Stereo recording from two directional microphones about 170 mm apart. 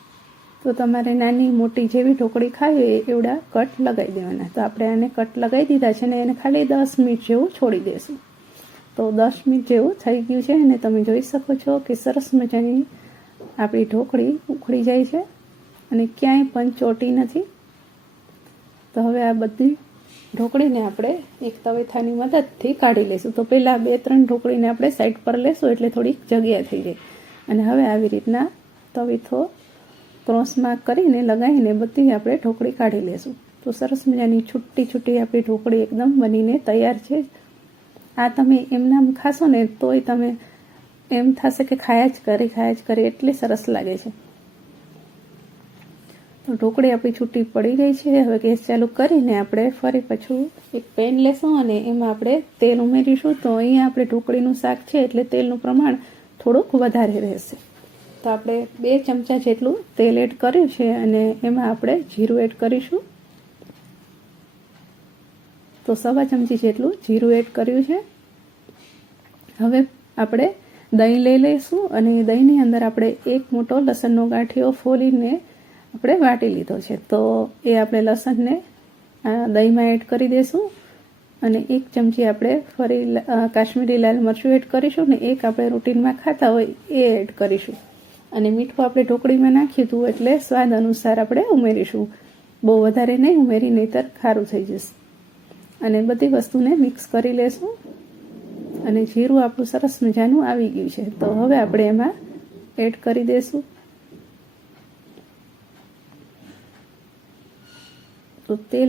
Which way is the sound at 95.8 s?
10° right (ahead or behind).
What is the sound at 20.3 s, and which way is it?
A woman's voice, 25° right (ahead or behind).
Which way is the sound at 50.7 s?
30° right (ahead or behind).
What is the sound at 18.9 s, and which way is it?
Speech, 15° right (ahead or behind).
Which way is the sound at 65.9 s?
10° right (ahead or behind).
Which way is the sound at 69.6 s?
15° right (ahead or behind).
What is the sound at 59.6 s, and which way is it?
Speech, 15° right (ahead or behind).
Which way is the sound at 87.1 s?
15° right (ahead or behind).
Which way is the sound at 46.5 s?
10° right (ahead or behind).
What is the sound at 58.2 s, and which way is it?
Speech, 35° right (ahead or behind).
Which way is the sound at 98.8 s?
10° right (ahead or behind).